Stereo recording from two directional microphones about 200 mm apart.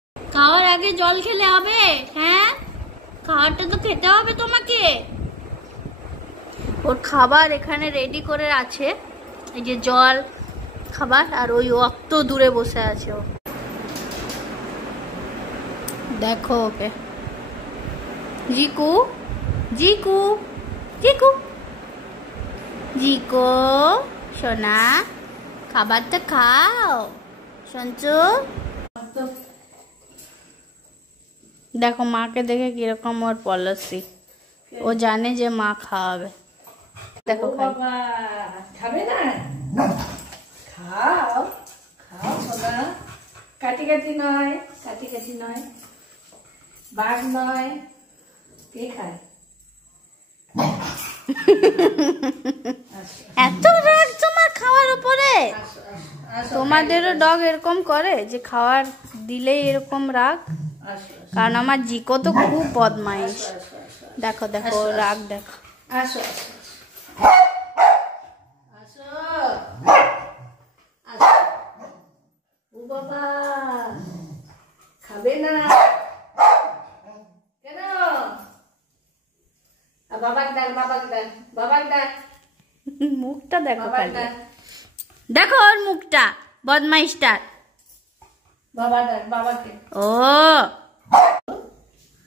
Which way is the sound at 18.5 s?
10° left (ahead or behind).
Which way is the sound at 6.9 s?
15° right (ahead or behind).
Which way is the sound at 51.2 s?
5° right (ahead or behind).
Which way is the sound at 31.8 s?
Centre (ahead or behind).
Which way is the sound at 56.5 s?
5° left (ahead or behind).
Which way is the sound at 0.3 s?
30° right (ahead or behind).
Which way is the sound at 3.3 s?
30° right (ahead or behind).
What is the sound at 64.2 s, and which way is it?
A woman's voice, 5° left (ahead or behind).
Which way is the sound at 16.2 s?
15° left (ahead or behind).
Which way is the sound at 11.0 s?
20° right (ahead or behind).